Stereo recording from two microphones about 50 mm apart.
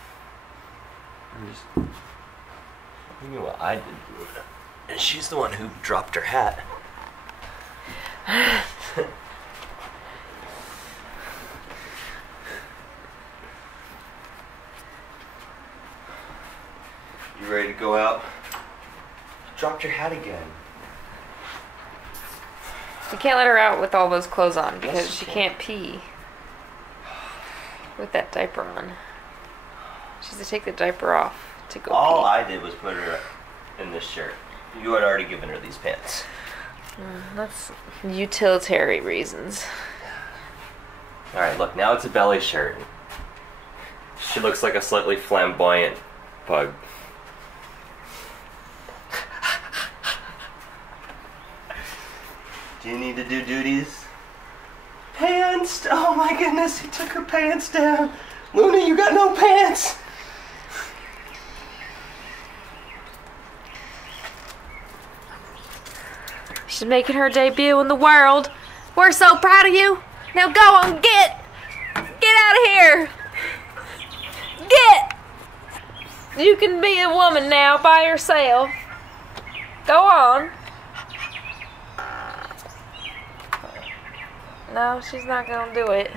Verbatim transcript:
I'm just thinking what I did to her. And she's the one who dropped her hat. You ready to go out? You dropped your hat again. You can't let her out with all those clothes on because yes, she can't pee with that diaper on. She has to take the diaper off to go all pee. I did was put her in this shirt. You had already given her these pants. Mm, that's utilitarian reasons. Alright, look, now it's a belly shirt. She looks like a slightly flamboyant pug. Do you need to do duties? Pants! Oh my goodness, he took her pants down. Luna, you got no pants! She's making her debut in the world. We're so proud of you. Now go on, get! Get out of here! Get! You can be a woman now by yourself. Go on. No, she's not gonna do it.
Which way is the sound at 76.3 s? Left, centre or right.
Centre.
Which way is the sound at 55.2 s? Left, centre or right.
Centre.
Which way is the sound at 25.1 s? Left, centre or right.
Centre.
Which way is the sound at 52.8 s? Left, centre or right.
Centre.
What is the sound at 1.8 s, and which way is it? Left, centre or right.
Speech, centre.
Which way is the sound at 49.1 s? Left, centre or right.
Centre.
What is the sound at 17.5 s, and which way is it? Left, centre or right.
Speech, centre.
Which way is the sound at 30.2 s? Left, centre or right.
Centre.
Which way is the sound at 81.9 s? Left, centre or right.
Left.